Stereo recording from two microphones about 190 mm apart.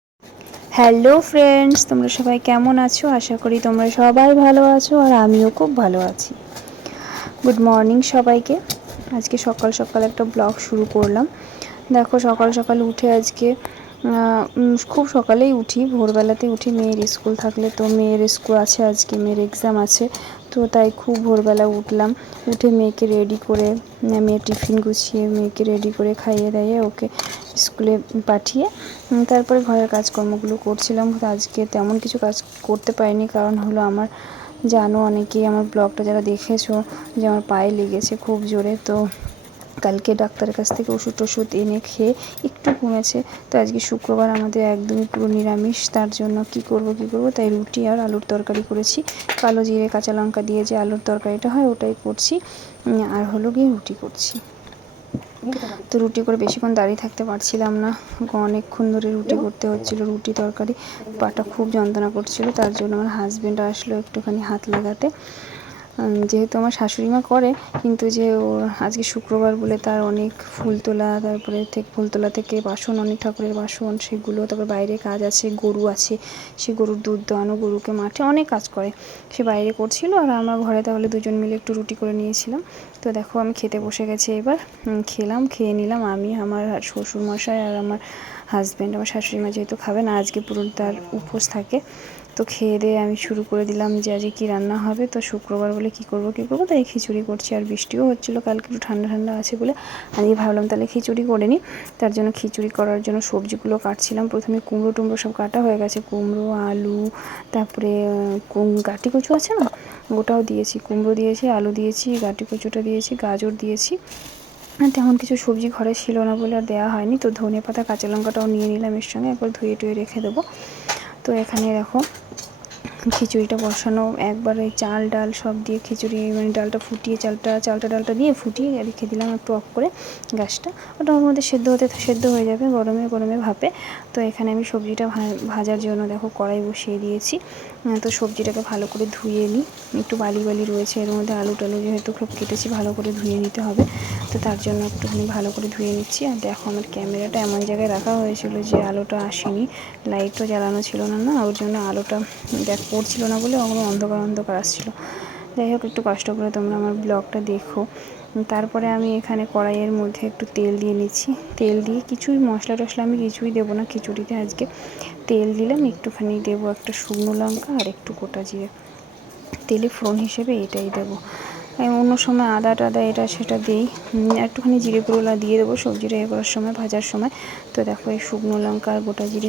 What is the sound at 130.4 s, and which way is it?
Speech, centre (ahead or behind).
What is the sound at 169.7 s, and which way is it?
Speech, 5° right (ahead or behind).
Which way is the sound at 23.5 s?
40° right (ahead or behind).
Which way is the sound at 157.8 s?
20° right (ahead or behind).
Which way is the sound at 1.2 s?
10° right (ahead or behind).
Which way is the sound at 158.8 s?
10° right (ahead or behind).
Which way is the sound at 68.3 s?
30° right (ahead or behind).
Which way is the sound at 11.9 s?
20° right (ahead or behind).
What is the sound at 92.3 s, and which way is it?
A woman's voice, 15° right (ahead or behind).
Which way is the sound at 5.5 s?
40° right (ahead or behind).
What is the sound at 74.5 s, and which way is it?
Speech, 15° right (ahead or behind).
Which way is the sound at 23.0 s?
20° right (ahead or behind).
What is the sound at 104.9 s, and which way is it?
A woman's voice, 10° right (ahead or behind).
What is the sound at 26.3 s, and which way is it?
Speech, 20° right (ahead or behind).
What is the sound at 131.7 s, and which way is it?
Speech, 10° right (ahead or behind).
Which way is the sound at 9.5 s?
20° right (ahead or behind).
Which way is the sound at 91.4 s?
5° left (ahead or behind).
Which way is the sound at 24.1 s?
20° right (ahead or behind).